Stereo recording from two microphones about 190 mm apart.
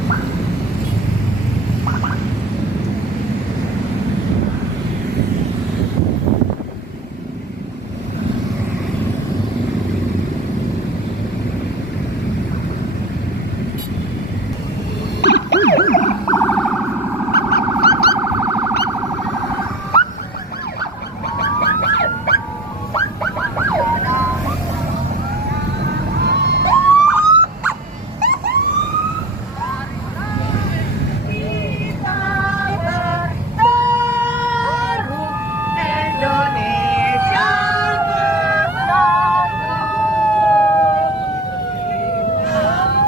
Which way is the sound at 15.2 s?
65° left (ahead or behind).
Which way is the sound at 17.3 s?
55° left (ahead or behind).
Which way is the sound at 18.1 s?
15° right (ahead or behind).